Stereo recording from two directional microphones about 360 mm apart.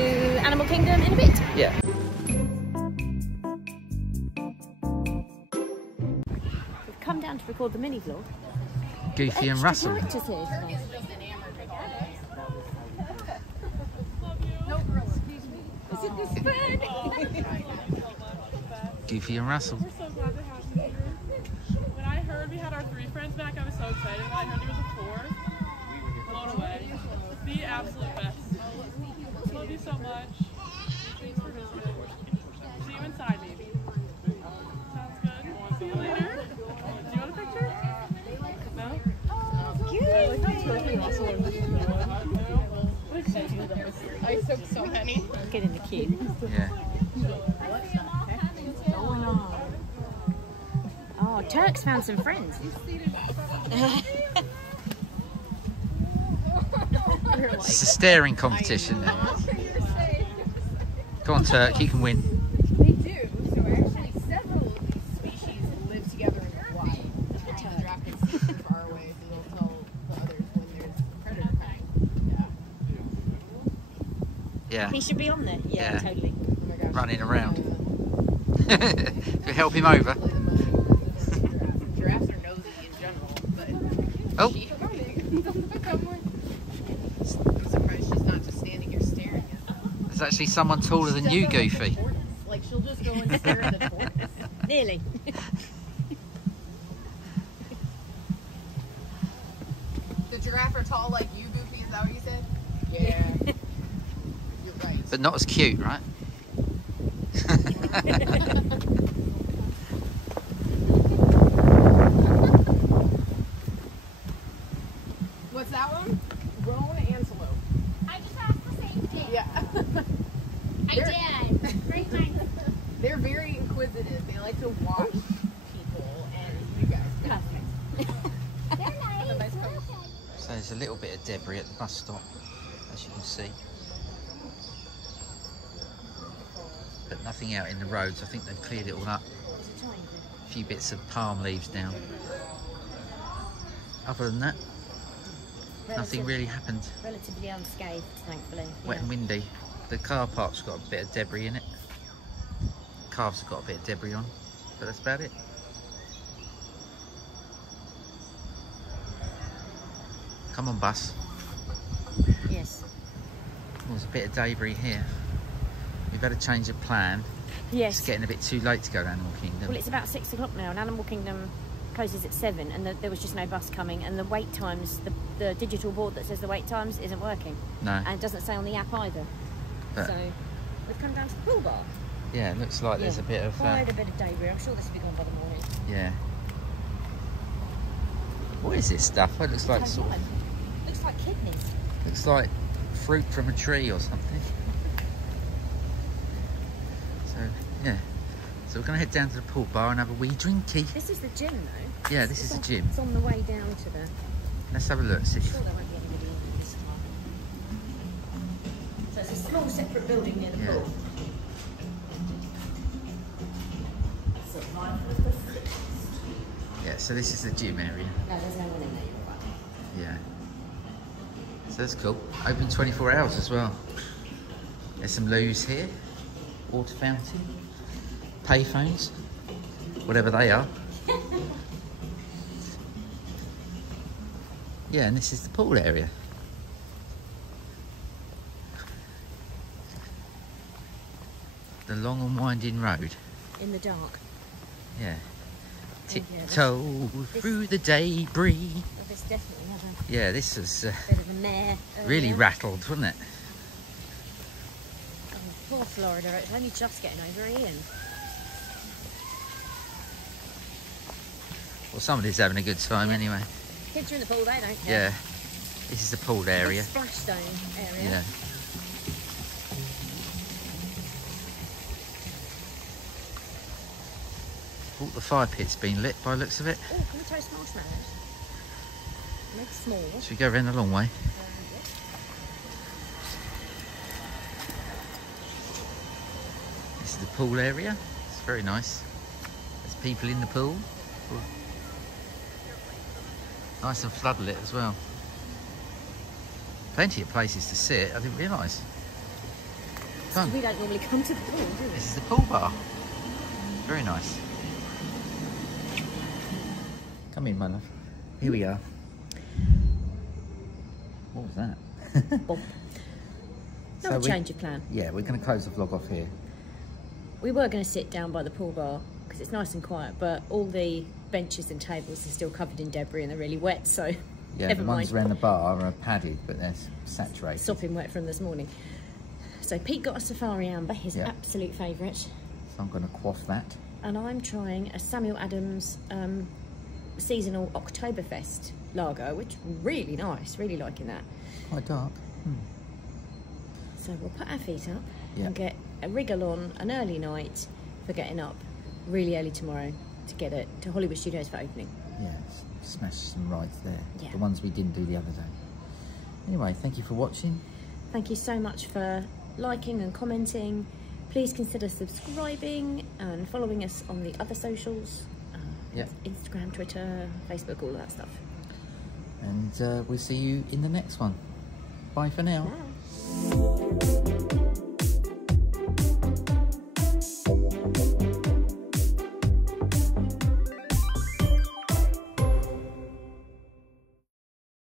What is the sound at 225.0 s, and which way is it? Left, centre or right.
Speech, centre.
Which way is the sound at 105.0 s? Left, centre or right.
Centre.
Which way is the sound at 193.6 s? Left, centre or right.
Centre.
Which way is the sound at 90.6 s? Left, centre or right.
Centre.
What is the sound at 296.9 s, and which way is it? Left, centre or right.
Speech, centre.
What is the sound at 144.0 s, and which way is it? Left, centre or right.
Speech, centre.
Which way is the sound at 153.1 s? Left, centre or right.
Centre.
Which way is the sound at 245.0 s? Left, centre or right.
Centre.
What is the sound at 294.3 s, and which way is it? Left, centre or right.
Speech, centre.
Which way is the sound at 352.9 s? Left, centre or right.
Centre.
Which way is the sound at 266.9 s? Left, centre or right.
Right.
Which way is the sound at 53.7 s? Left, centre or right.
Centre.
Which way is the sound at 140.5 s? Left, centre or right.
Centre.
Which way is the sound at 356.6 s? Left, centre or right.
Centre.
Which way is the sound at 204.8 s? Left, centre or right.
Centre.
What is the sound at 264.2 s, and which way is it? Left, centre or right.
Speech, right.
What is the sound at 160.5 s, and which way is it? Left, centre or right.
Speech, centre.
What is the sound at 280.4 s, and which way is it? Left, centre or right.
Speech, centre.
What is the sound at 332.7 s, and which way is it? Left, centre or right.
Speech, centre.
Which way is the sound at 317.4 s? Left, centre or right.
Centre.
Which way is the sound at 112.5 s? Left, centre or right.
Centre.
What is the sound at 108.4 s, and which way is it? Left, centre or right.
Speech, centre.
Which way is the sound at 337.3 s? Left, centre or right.
Centre.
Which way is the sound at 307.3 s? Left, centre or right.
Centre.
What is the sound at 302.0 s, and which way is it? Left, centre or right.
Speech, centre.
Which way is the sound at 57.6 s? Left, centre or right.
Centre.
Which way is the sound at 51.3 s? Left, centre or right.
Right.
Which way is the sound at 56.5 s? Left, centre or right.
Right.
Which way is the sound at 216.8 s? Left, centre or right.
Centre.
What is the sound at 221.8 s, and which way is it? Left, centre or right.
Speech, centre.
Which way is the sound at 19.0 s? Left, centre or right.
Centre.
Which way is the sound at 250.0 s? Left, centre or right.
Centre.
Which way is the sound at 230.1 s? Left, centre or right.
Centre.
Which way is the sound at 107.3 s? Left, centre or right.
Centre.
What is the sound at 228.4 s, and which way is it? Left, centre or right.
A man's voice, centre.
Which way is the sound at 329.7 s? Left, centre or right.
Centre.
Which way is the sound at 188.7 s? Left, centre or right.
Centre.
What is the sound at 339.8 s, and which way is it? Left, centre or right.
Speech, centre.